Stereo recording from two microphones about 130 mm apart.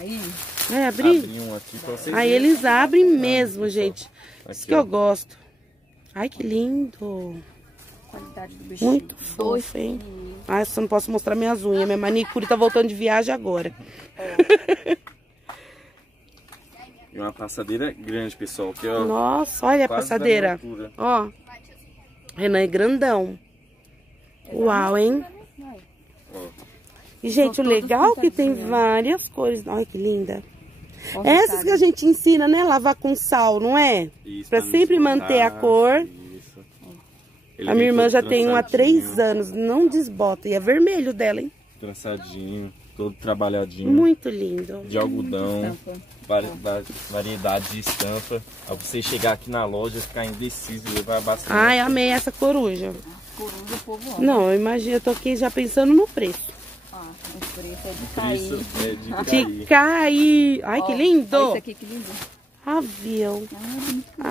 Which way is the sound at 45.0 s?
50° left (ahead or behind).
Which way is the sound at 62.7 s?
5° right (ahead or behind).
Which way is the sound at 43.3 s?
40° left (ahead or behind).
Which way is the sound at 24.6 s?
10° right (ahead or behind).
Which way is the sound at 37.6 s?
10° right (ahead or behind).